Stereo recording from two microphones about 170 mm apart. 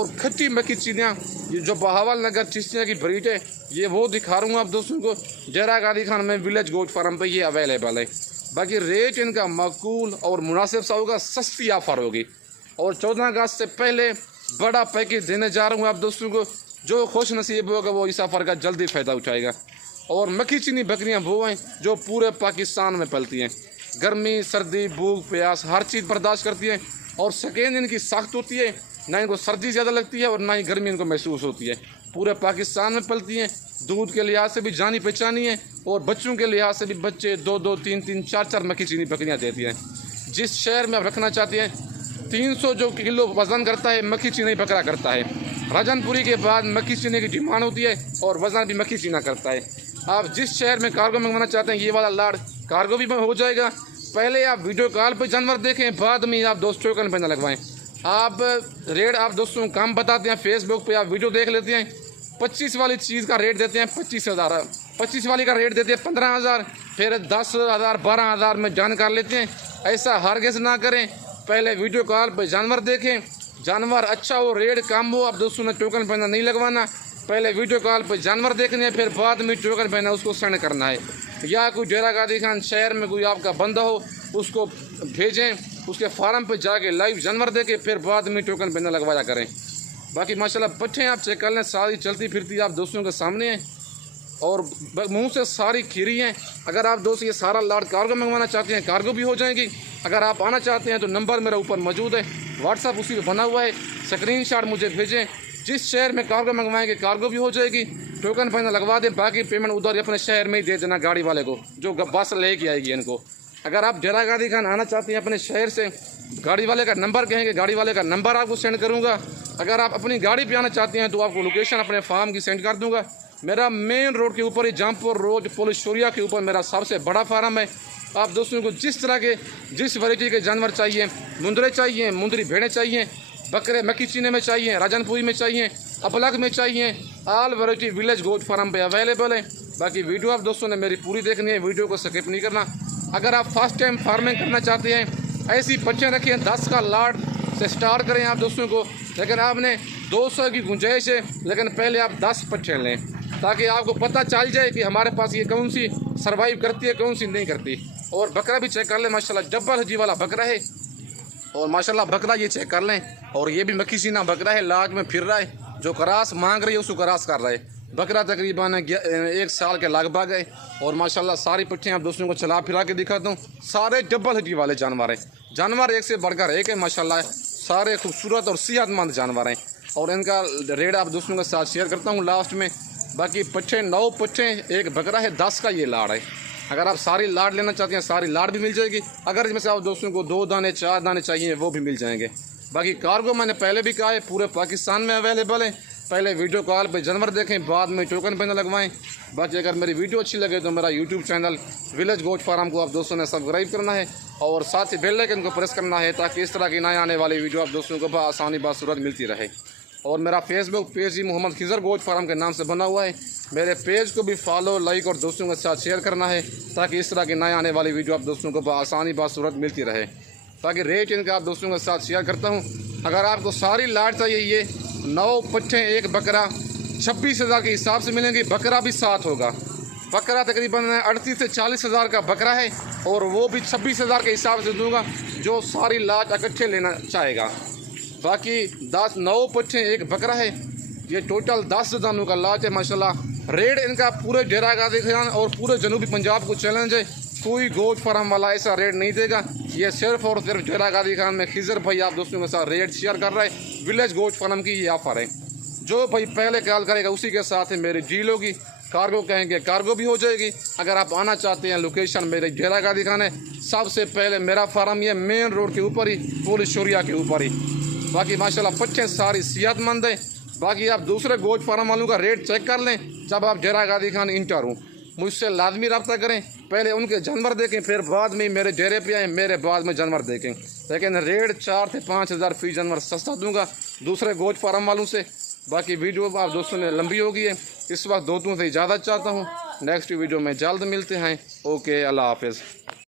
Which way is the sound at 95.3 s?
30° right (ahead or behind).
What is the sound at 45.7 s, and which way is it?
A man's voice, 25° right (ahead or behind).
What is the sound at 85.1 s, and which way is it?
A man's voice, 25° right (ahead or behind).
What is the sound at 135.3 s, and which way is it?
Speech, 20° right (ahead or behind).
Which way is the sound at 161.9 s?
25° right (ahead or behind).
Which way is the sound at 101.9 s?
20° right (ahead or behind).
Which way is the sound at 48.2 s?
45° right (ahead or behind).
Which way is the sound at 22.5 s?
30° right (ahead or behind).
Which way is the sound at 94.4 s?
45° right (ahead or behind).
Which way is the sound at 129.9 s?
35° right (ahead or behind).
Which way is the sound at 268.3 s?
40° right (ahead or behind).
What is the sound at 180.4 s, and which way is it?
Speech, 25° right (ahead or behind).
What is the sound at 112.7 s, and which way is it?
Speech, 20° right (ahead or behind).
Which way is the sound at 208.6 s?
35° right (ahead or behind).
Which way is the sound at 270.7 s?
20° right (ahead or behind).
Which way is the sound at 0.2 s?
25° right (ahead or behind).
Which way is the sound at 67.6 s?
20° right (ahead or behind).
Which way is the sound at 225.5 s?
25° right (ahead or behind).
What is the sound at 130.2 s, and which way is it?
Speech, 25° right (ahead or behind).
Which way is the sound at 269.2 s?
25° right (ahead or behind).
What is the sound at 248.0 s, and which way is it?
Speech, 25° right (ahead or behind).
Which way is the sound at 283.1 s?
45° right (ahead or behind).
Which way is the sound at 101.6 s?
40° right (ahead or behind).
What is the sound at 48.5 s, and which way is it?
A man's voice, 25° right (ahead or behind).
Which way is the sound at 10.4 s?
30° right (ahead or behind).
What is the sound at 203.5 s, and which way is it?
Speech, 25° right (ahead or behind).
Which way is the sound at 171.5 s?
25° right (ahead or behind).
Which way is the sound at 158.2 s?
25° right (ahead or behind).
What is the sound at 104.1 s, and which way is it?
A man's voice, 20° right (ahead or behind).